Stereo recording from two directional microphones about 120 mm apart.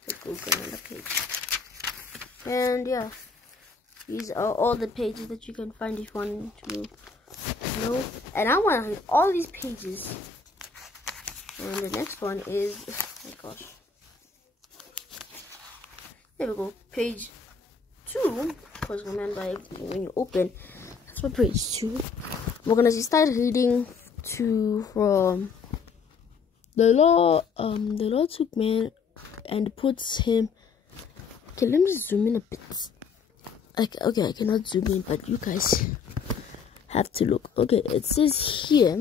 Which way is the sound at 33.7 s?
35° left (ahead or behind).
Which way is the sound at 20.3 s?
15° left (ahead or behind).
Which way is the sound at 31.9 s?
15° left (ahead or behind).